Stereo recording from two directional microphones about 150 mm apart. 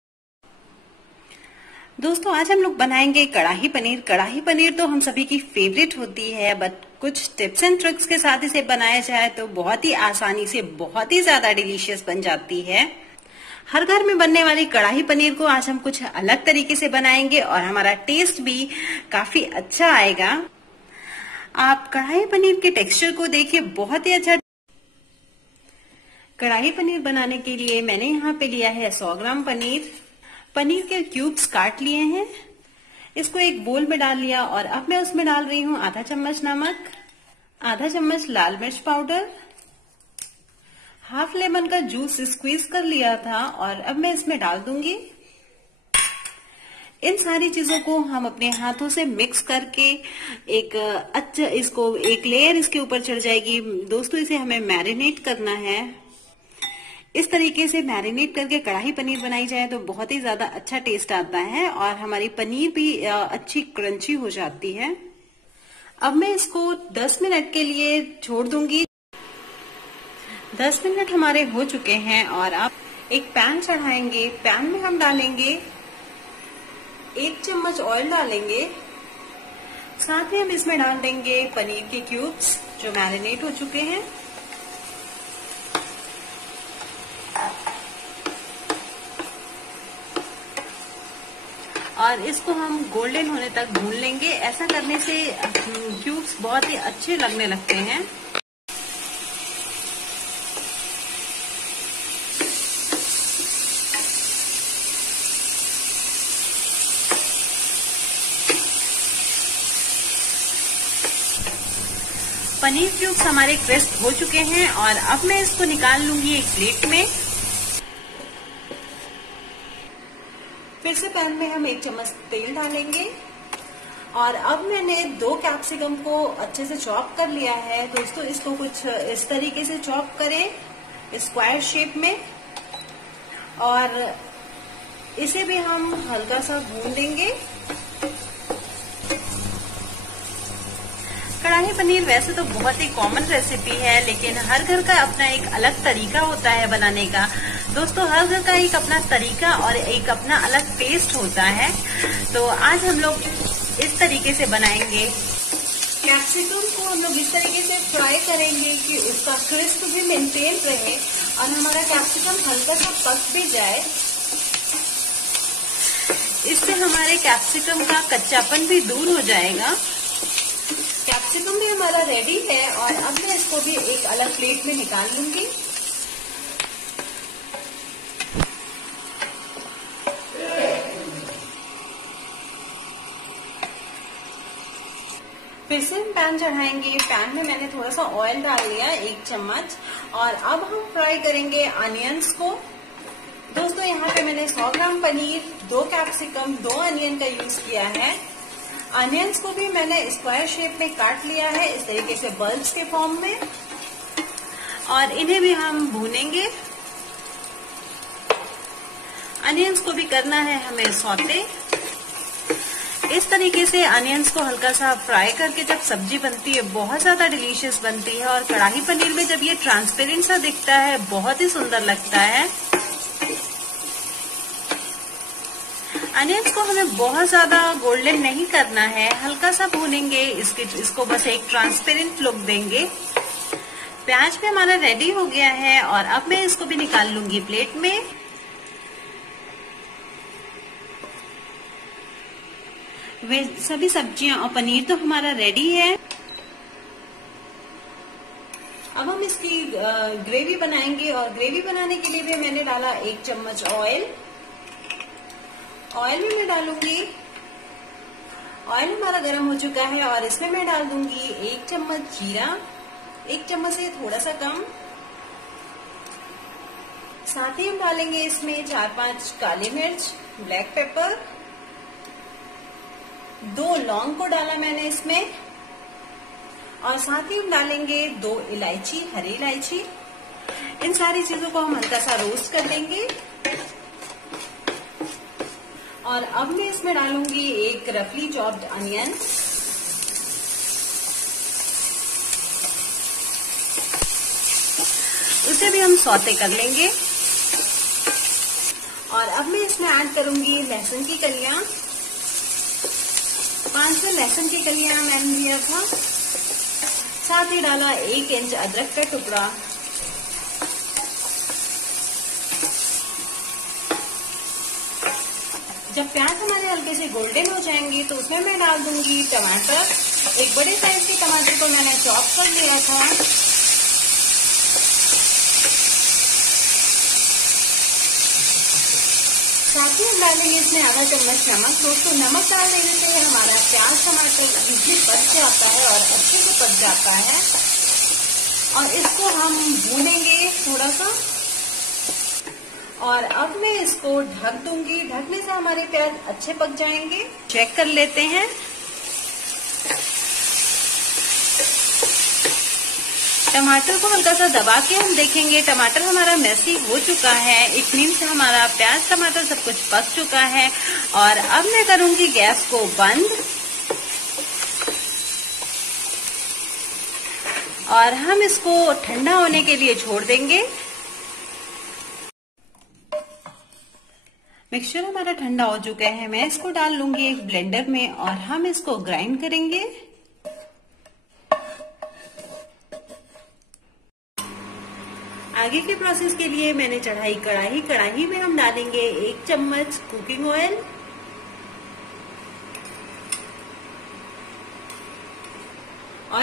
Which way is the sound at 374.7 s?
5° left (ahead or behind).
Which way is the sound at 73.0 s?
15° left (ahead or behind).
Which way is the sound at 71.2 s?
5° left (ahead or behind).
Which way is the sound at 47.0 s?
15° left (ahead or behind).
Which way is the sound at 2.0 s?
Centre (ahead or behind).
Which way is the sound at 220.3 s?
Centre (ahead or behind).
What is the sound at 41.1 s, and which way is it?
A woman's voice, 15° left (ahead or behind).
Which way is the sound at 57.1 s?
10° right (ahead or behind).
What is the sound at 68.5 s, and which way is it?
A woman's voice, centre (ahead or behind).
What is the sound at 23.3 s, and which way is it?
A woman's voice, 5° right (ahead or behind).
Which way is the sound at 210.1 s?
5° right (ahead or behind).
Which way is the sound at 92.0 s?
Centre (ahead or behind).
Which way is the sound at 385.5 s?
50° left (ahead or behind).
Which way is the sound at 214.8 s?
Centre (ahead or behind).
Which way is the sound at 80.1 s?
15° left (ahead or behind).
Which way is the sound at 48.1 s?
Centre (ahead or behind).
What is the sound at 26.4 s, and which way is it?
A woman's voice, 15° left (ahead or behind).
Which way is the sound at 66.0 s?
Centre (ahead or behind).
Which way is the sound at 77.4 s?
20° left (ahead or behind).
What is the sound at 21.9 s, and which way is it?
A woman's voice, 10° right (ahead or behind).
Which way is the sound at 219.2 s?
10° left (ahead or behind).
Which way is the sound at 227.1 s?
Centre (ahead or behind).